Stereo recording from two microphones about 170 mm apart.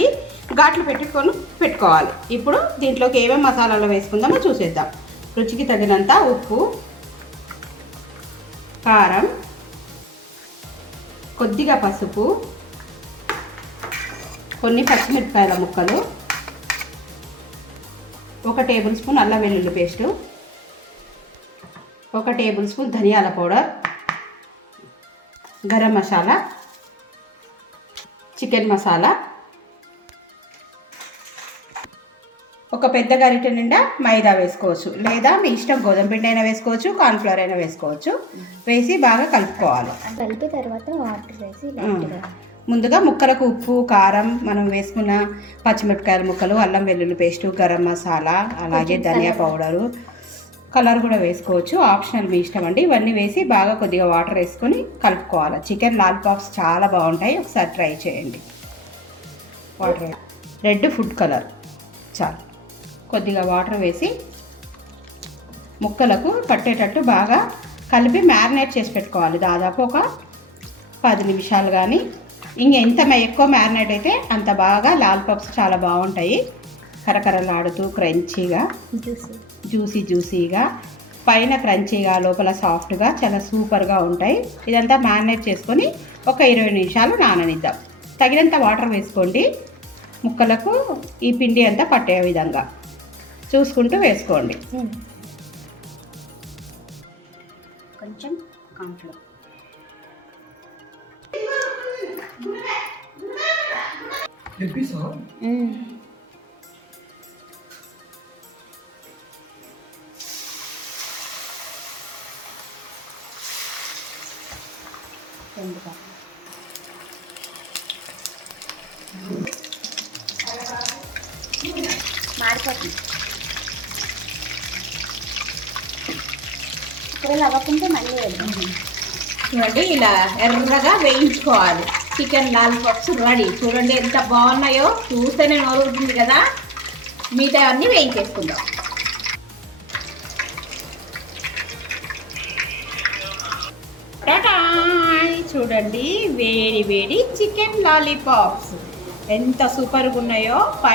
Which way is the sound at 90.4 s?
50° left (ahead or behind).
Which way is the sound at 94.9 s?
Centre (ahead or behind).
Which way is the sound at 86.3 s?
55° left (ahead or behind).